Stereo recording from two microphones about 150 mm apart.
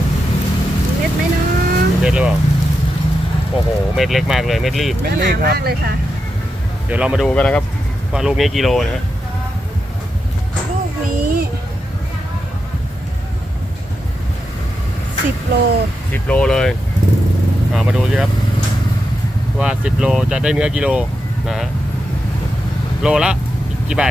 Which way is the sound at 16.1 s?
10° left (ahead or behind).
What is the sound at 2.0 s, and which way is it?
Vehicle, 5° right (ahead or behind).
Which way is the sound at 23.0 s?
5° right (ahead or behind).